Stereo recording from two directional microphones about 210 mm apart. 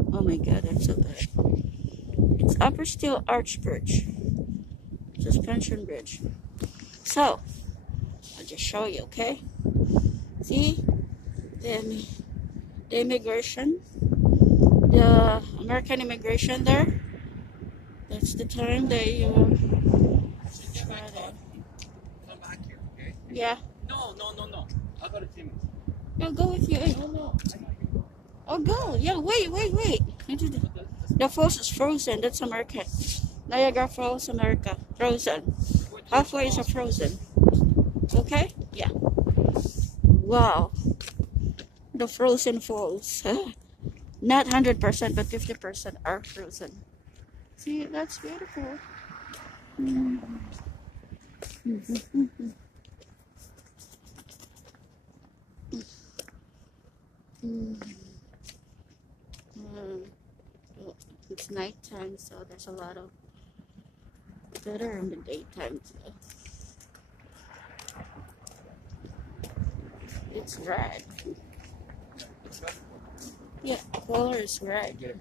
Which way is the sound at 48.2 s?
45° left (ahead or behind).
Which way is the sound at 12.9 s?
15° left (ahead or behind).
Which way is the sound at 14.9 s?
15° left (ahead or behind).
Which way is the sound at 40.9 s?
15° right (ahead or behind).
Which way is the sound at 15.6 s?
Centre (ahead or behind).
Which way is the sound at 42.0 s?
20° left (ahead or behind).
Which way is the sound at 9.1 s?
15° left (ahead or behind).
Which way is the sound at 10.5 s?
15° left (ahead or behind).